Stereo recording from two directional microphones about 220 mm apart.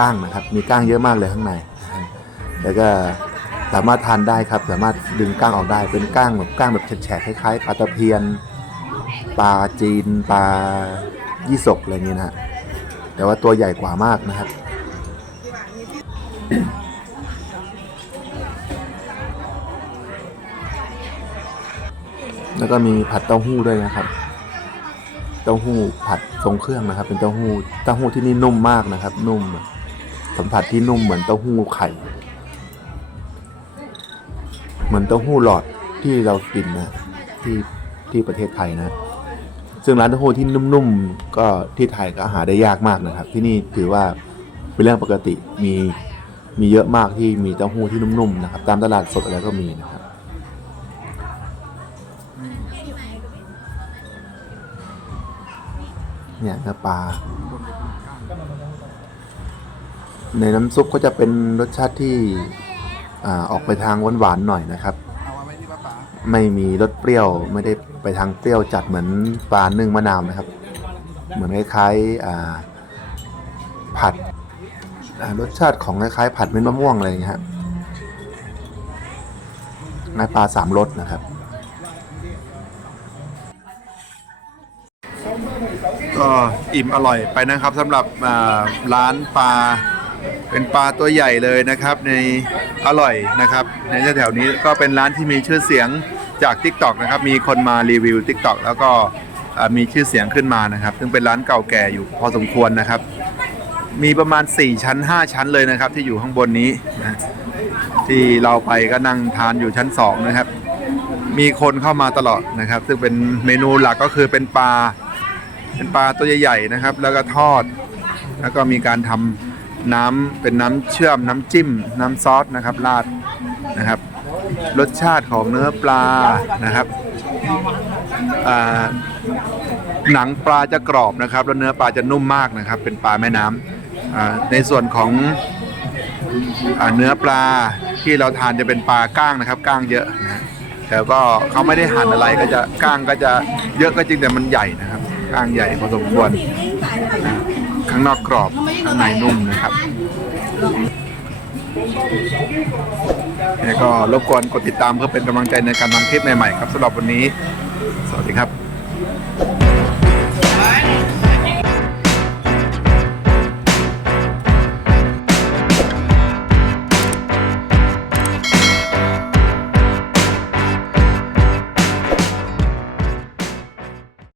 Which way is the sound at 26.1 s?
20° left (ahead or behind).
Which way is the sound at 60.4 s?
20° left (ahead or behind).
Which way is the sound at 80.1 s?
20° left (ahead or behind).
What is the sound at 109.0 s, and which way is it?
Speech, 10° left (ahead or behind).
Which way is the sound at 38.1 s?
20° left (ahead or behind).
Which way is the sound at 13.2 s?
15° left (ahead or behind).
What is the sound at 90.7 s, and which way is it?
Speech, centre (ahead or behind).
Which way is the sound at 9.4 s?
15° left (ahead or behind).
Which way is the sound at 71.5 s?
15° left (ahead or behind).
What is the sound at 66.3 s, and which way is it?
Speech, 20° left (ahead or behind).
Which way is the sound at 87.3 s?
Centre (ahead or behind).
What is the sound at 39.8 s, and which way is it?
Speech, 25° left (ahead or behind).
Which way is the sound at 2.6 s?
20° left (ahead or behind).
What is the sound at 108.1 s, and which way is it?
Speech, 15° left (ahead or behind).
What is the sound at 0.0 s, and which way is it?
A man's voice, 15° left (ahead or behind).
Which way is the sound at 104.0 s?
15° left (ahead or behind).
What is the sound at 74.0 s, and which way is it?
Speech, 20° left (ahead or behind).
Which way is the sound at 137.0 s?
5° left (ahead or behind).